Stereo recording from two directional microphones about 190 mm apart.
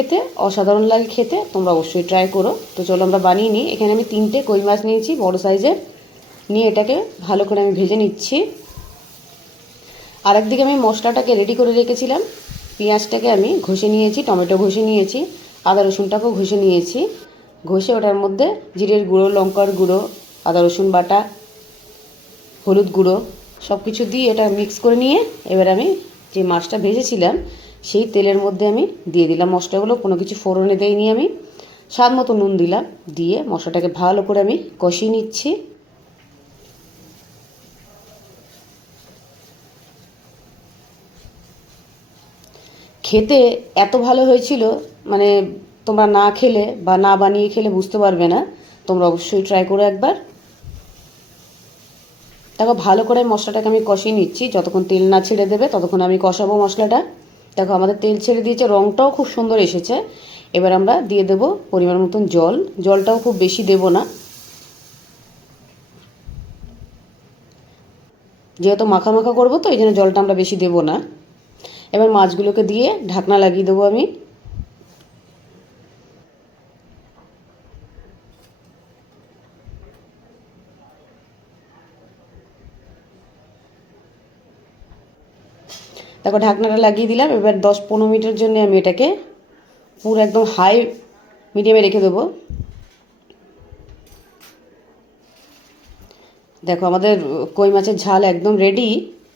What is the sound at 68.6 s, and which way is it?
Speech, 25° left (ahead or behind).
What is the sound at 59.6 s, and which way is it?
Speech, 25° left (ahead or behind).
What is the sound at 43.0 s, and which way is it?
A woman's voice, 25° left (ahead or behind).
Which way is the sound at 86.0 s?
25° left (ahead or behind).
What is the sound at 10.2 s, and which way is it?
Speech, 25° left (ahead or behind).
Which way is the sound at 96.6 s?
25° left (ahead or behind).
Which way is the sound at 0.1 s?
25° left (ahead or behind).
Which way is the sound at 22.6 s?
25° left (ahead or behind).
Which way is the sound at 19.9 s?
25° left (ahead or behind).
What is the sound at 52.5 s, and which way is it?
A woman's voice, 25° left (ahead or behind).